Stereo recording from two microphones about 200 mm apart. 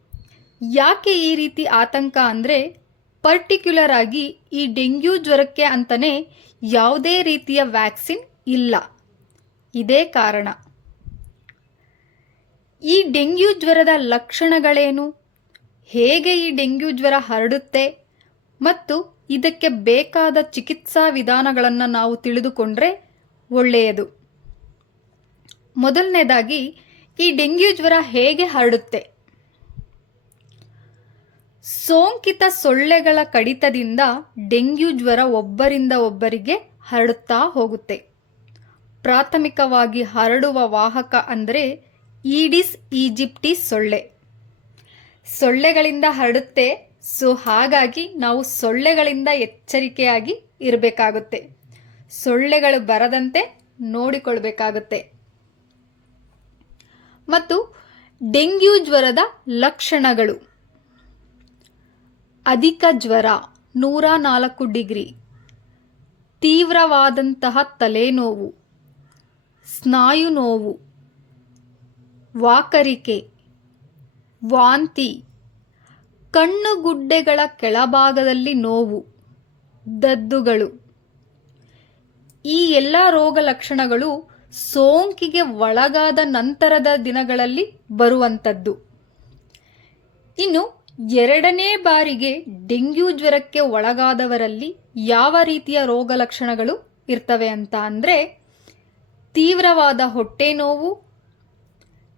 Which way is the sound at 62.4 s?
30° left (ahead or behind).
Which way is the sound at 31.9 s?
35° left (ahead or behind).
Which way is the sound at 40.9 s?
35° left (ahead or behind).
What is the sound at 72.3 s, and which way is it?
A woman's voice, 35° left (ahead or behind).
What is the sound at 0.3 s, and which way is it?
A woman's voice, 35° left (ahead or behind).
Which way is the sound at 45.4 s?
35° left (ahead or behind).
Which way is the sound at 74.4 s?
35° left (ahead or behind).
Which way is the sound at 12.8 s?
35° left (ahead or behind).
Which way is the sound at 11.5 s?
35° left (ahead or behind).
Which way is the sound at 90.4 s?
30° left (ahead or behind).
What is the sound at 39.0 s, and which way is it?
A woman's voice, 35° left (ahead or behind).